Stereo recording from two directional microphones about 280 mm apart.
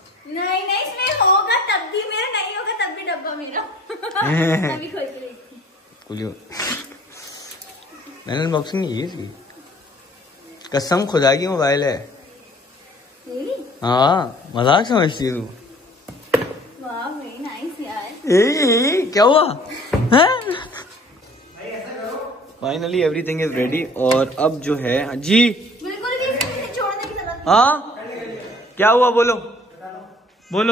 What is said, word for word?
नहीं नहीं इसमें होगा तब भी मेरा, नहीं होगा तब भी डब्बा मेरा। अभी खोल के देखती। खोलियो। मैंने अनबॉक्सिंग नहीं की इसकी। कसम खुदा की मोबाइल है। हाँ मजाक समझती है तू। वाह वेरी नाइस यार। ए क्या हुआ? हैं? फाइनली एवरीथिंग इज रेडी और अब जो है जी बिल्कुल भी छोड़ने की जरूरत। हाँ क्या हुआ बोलो?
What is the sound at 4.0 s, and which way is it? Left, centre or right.
A man's voice, centre.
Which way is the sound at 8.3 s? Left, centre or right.
Centre.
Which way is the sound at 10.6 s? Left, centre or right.
Centre.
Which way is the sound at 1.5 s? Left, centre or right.
Left.